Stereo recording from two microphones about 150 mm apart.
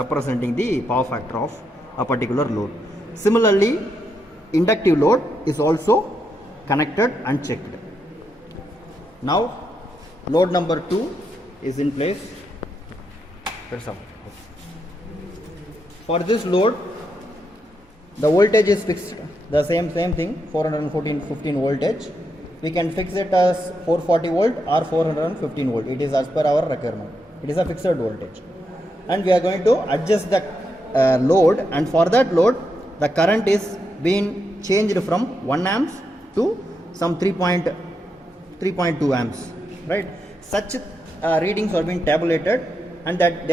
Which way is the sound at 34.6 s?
20° left (ahead or behind).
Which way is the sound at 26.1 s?
20° left (ahead or behind).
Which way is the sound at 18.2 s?
20° left (ahead or behind).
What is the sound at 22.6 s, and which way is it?
Speech, 20° left (ahead or behind).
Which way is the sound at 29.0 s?
30° left (ahead or behind).